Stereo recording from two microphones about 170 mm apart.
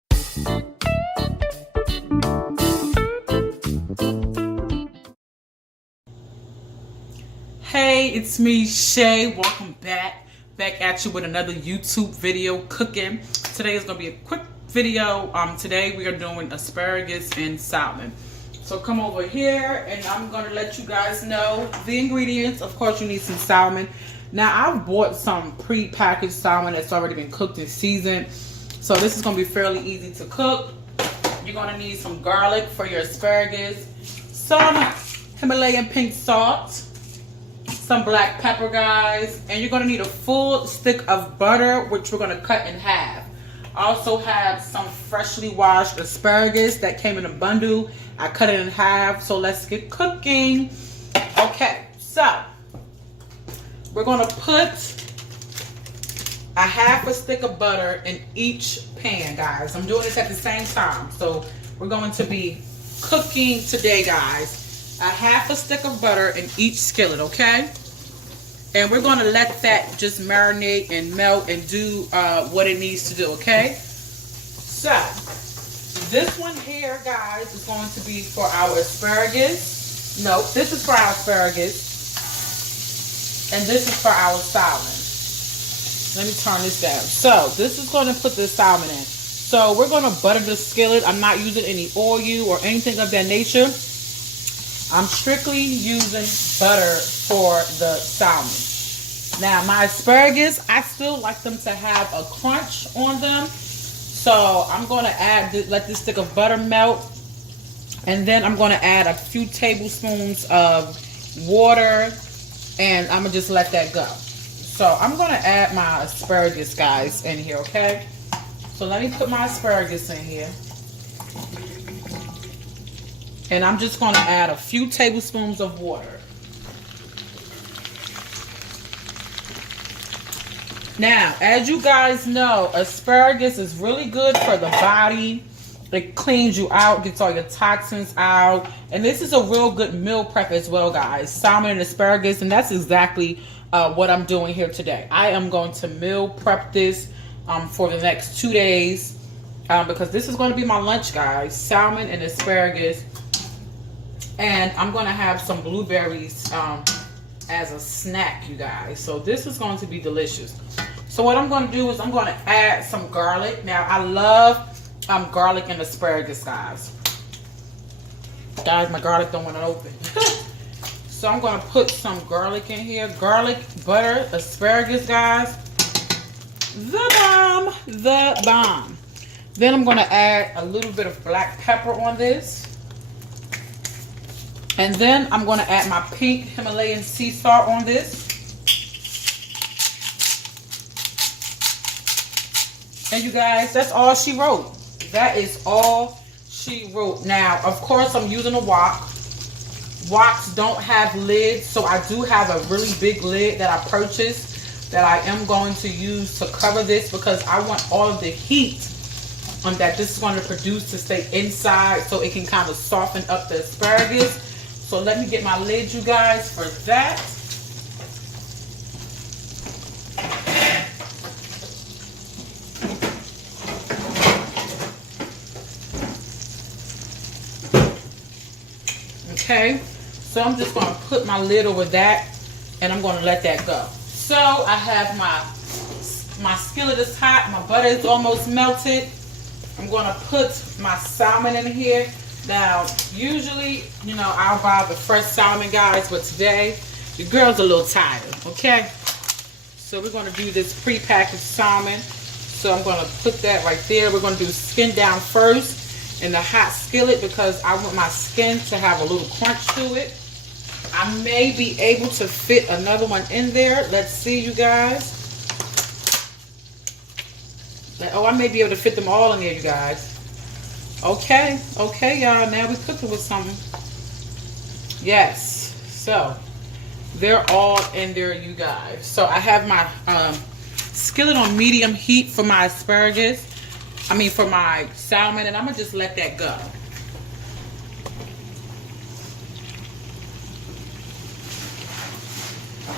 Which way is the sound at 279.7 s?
60° right (ahead or behind).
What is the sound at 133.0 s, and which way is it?
Speech, 30° right (ahead or behind).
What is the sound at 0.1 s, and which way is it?
Music, centre (ahead or behind).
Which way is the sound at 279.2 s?
35° right (ahead or behind).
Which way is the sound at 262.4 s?
45° right (ahead or behind).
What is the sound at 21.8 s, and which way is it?
A man's voice, centre (ahead or behind).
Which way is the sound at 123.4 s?
40° right (ahead or behind).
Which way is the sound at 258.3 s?
40° right (ahead or behind).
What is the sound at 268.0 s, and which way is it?
Speech, 45° right (ahead or behind).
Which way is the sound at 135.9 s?
25° right (ahead or behind).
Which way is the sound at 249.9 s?
50° right (ahead or behind).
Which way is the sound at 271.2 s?
45° right (ahead or behind).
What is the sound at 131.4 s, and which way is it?
Speech, 75° right (ahead or behind).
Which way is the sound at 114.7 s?
55° right (ahead or behind).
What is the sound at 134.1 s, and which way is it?
Dishes, 20° right (ahead or behind).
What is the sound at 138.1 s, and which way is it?
Speech, 35° right (ahead or behind).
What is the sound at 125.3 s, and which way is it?
A woman's voice, 90° right.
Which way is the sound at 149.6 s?
10° right (ahead or behind).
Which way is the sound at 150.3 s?
25° right (ahead or behind).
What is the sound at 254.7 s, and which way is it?
Speech, 35° right (ahead or behind).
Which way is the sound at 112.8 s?
55° right (ahead or behind).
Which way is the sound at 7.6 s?
Centre (ahead or behind).